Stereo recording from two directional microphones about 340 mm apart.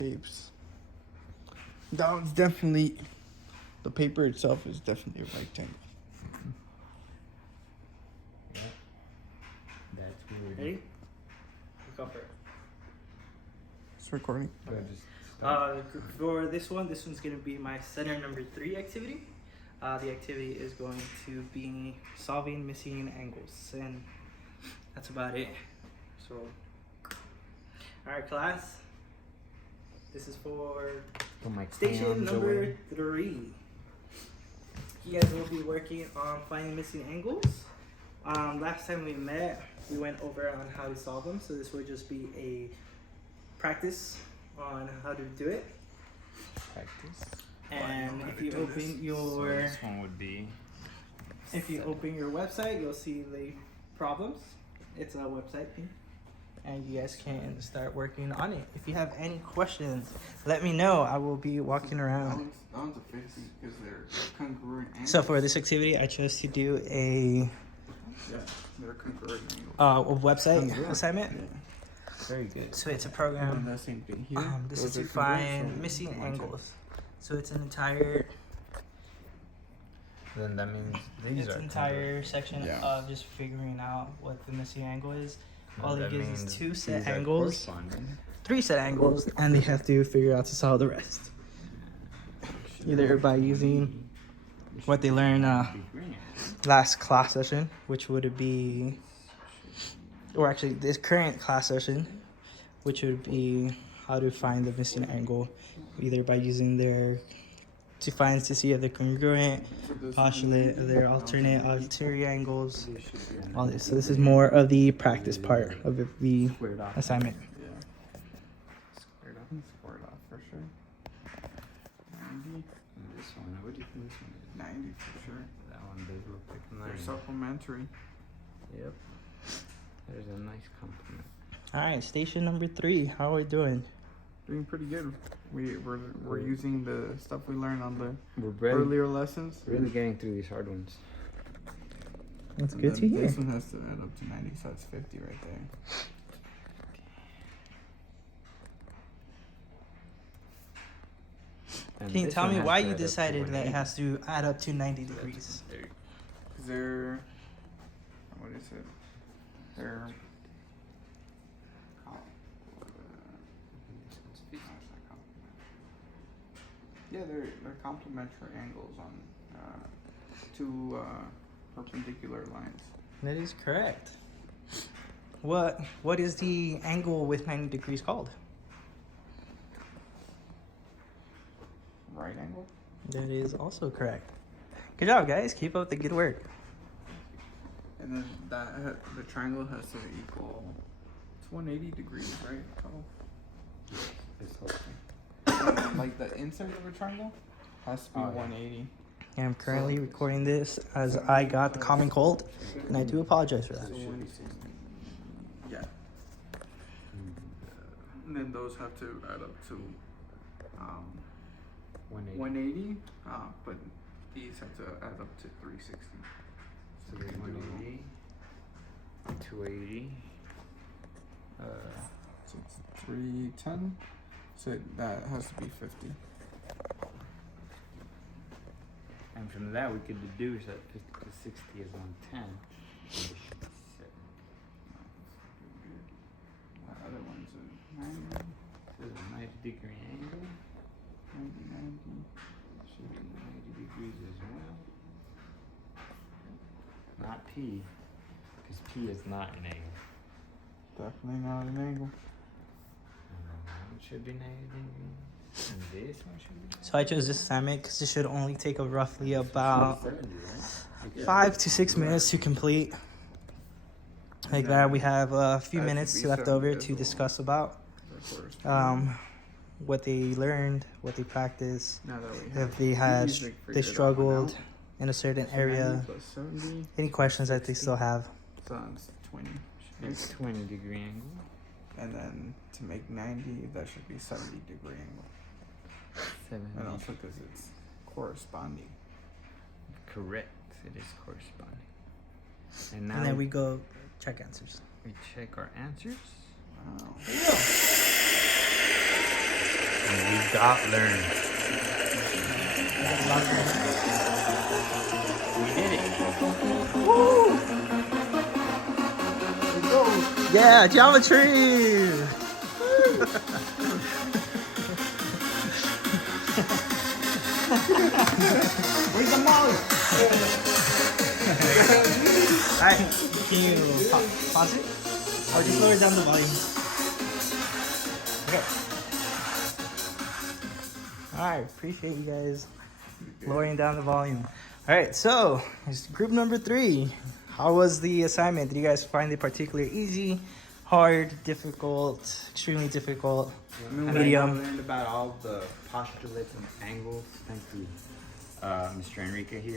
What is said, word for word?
shapes. That one's definitely, the paper itself is definitely a rectangle. Yeah. That's weird. Ready? Go for it. It's recording. Okay. Uh, for this one, this one's going to be my center number three activity. Uh, the activity is going to be solving missing angles, and that's about it. So, all right, class. This is for oh, station number away. three. You guys will be working on finding missing angles. Um, last time we met, we went over on how to solve them. So this will just be a practice on how to do it. Practice. And if you open this. your, so this one would be. If you open your website, you'll see the problems. It's a website thing, and you guys can start working on it. If you have any questions, let me know. I will be walking around. That one's a fifty because they're congruent angles. So for this activity, I chose to do a. Yeah, they're congruent angles. Uh, a website congruent. assignment. Yeah. Very good. So it's a program. The same thing here. Um, this Those is to find missing angles. So it's an entire. Then that means these it's are. It's an entire section yeah. of just figuring out what the missing angle is. All it gives is two set angles, three set angles, and they have to figure out to solve the rest. Either by using what they learned uh, last class session, which would be, or actually this current class session, which would be how to find the missing angle, either by using their to find to see if they're congruent, postulate, their alternate ulterior angles, all this. So this is more of the practice part of the assignment. Yeah. Squared off and squared off for sure. ninety. And this one, what do you think this one is? ninety for sure. That one does look like a nine. They're supplementary. Yep. There's a nice compliment. All right, station number three. How are we doing? Doing pretty good. We we're we're using the stuff we learned on the we're really, earlier lessons. Really getting through these hard ones. That's and good to hear. This one has to add up to ninety, so that's fifty right there. And can you tell me why you decided that it has to add up to ninety degrees? Because they're what is it? They're Yeah, they're they're complementary angles on uh, two uh, perpendicular lines. That is correct. What what is the angle with ninety degrees called? Right angle? That is also correct. Good job, guys. Keep up the good work. And then that the triangle has to equal it's one hundred eighty degrees, right? Oh. It's supposed like the inside of a triangle has to be oh, one eighty. Yeah. I'm currently so, recording this as I got the common cold, and I do apologize for that. Yeah. And then those have to add up to um, one eighty, uh, but these have to add up to three sixty. So there's one eighty, two eighty, uh, so it's three ten, so that has to be fifty. And from that we could deduce that fifty to sixty is one ten. The other one's a ninety. So it's a ninety degree angle. ninety, ninety. Should be ninety degrees as well. Not P, because P is not an angle. Definitely not an angle. And then that one should be ninety degrees. And this one should be. So I chose this assignment because it should only take a roughly about five to six minutes to complete. Like that, we have a few minutes left over to discuss about um, what they learned, what they practiced, if they had they struggled in a certain area, any questions that they still have. So it's twenty. It's twenty degree angle. And then to make ninety, that should be seventy degree angle. seventy. And also because it's corresponding. Correct. It is corresponding. And now and then we go check answers. We check our answers. Wow. And we got learned. We did it. Woo! Let's go. Yeah, geometry. Where's the mouse? Alright, can you pa pause it? Or just lower down the volume? Okay. Alright, appreciate you guys lowering down the volume. Alright, so group number three. How was the assignment? Did you guys find it particularly easy, hard, difficult, extremely difficult, I mean, medium? I learned about all the postulates and angles. Thank you, uh, Mister Enrique here.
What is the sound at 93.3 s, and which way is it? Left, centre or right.
Speech, centre.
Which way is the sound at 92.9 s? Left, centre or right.
Centre.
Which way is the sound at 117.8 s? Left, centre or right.
Centre.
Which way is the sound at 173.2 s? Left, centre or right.
Centre.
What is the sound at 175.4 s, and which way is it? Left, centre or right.
Speech, centre.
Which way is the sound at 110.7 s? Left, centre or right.
Left.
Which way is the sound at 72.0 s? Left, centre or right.
Centre.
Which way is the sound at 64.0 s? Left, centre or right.
Centre.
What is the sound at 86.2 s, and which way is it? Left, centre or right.
Speech, centre.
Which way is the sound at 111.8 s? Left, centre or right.
Centre.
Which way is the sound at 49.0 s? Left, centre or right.
Centre.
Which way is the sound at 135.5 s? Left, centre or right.
Centre.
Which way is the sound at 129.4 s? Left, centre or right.
Centre.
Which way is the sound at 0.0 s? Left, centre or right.
Centre.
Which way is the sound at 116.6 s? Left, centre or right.
Centre.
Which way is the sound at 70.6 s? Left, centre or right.
Centre.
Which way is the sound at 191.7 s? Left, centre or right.
Centre.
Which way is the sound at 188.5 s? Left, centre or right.
Centre.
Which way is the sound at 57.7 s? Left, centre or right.
Centre.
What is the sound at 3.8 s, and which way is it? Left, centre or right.
Speech, centre.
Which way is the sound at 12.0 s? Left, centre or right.
Centre.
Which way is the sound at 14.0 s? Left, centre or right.
Centre.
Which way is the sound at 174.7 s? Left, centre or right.
Centre.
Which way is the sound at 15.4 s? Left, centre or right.
Centre.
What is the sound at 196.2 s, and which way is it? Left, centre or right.
Speech, centre.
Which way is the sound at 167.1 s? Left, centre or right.
Centre.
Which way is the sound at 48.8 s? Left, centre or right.
Centre.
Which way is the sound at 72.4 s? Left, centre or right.
Centre.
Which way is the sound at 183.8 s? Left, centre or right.
Centre.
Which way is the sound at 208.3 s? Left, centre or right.
Centre.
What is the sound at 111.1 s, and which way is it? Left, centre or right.
Speech, left.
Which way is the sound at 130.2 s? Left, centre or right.
Centre.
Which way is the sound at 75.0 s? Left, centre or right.
Centre.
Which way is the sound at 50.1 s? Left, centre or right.
Left.